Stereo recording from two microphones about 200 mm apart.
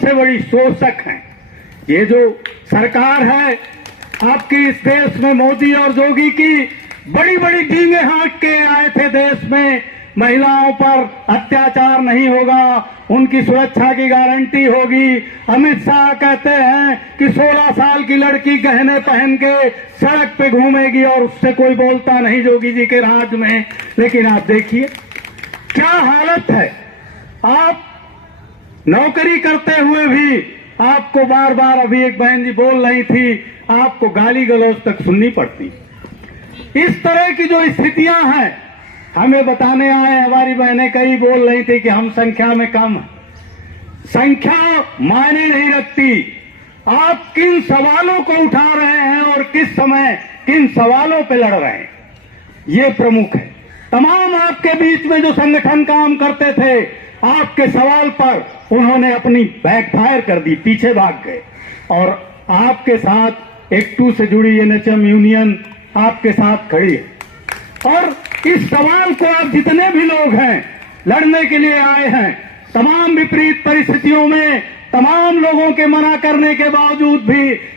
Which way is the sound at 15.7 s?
50° left (ahead or behind).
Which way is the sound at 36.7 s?
45° left (ahead or behind).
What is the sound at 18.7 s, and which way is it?
A man's voice, 40° left (ahead or behind).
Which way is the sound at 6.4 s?
50° left (ahead or behind).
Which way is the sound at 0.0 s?
45° left (ahead or behind).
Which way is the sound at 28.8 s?
50° left (ahead or behind).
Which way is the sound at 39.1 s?
45° left (ahead or behind).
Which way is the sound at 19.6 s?
50° left (ahead or behind).